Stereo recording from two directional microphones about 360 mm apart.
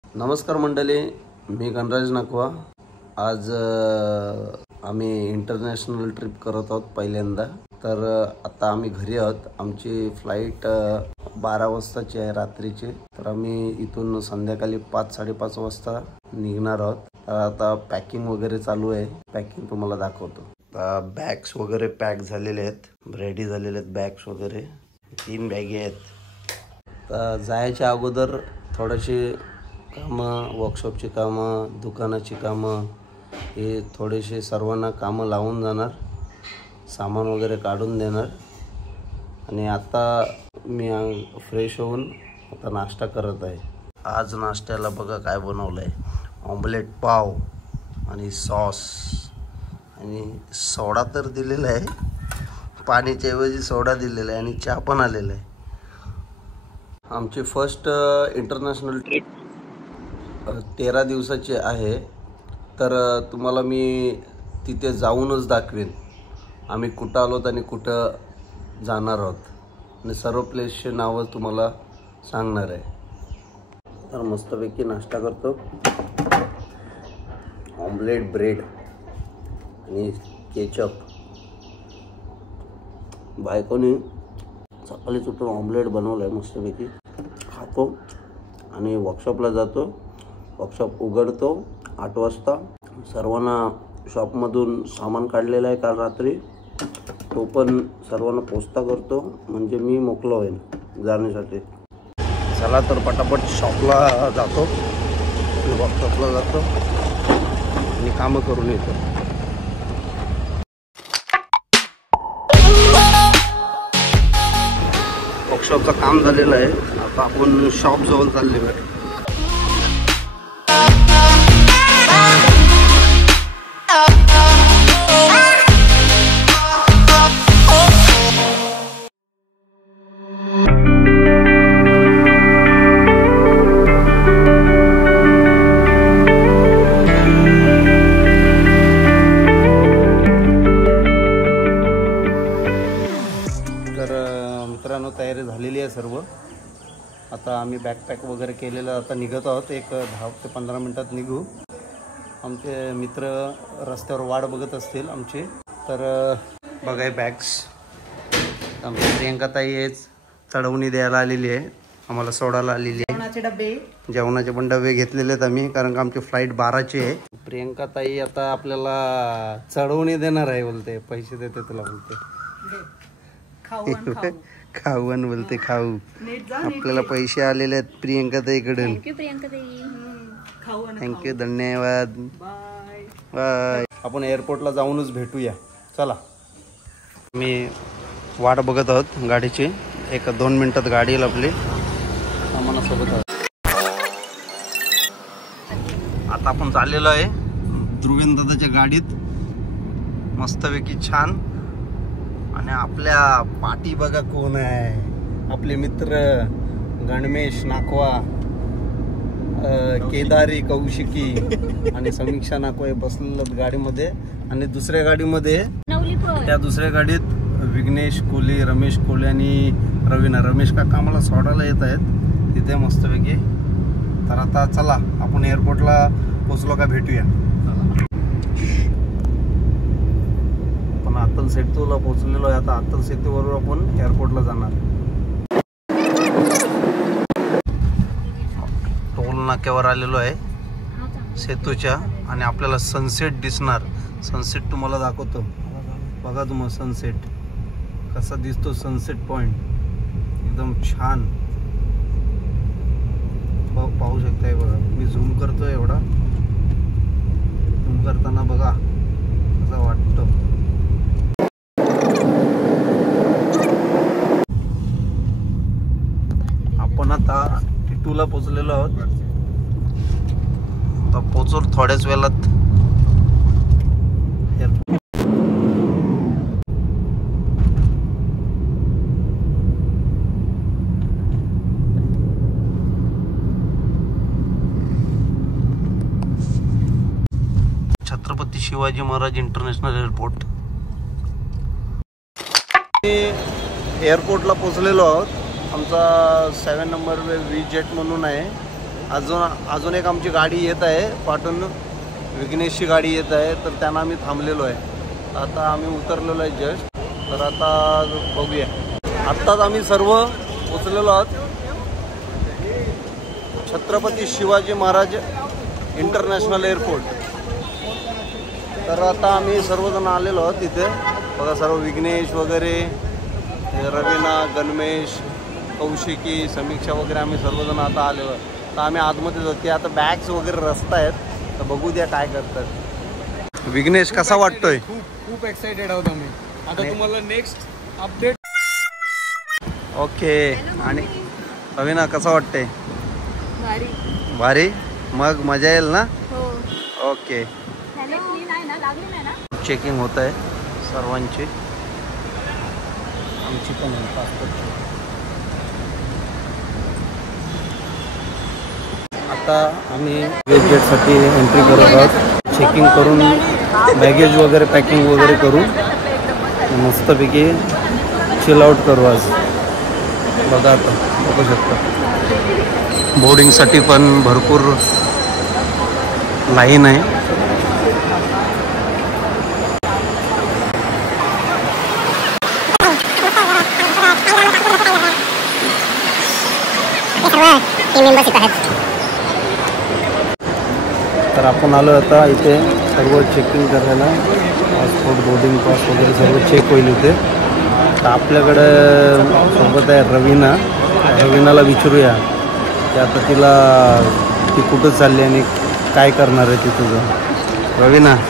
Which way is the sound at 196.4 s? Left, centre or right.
Centre.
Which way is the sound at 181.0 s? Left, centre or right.
Centre.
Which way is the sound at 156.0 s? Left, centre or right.
Centre.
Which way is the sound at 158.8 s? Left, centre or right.
Centre.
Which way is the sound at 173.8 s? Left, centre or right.
Centre.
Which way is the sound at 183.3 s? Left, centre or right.
Centre.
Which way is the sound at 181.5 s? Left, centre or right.
Centre.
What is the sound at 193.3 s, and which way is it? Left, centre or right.
Music, centre.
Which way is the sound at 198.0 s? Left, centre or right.
Centre.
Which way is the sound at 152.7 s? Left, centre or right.
Centre.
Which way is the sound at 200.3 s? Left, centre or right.
Centre.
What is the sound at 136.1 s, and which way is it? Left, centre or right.
Music, centre.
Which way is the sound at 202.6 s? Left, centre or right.
Centre.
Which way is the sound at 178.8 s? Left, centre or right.
Right.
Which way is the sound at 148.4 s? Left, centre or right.
Centre.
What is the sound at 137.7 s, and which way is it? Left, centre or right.
Music, centre.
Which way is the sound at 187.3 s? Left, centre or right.
Centre.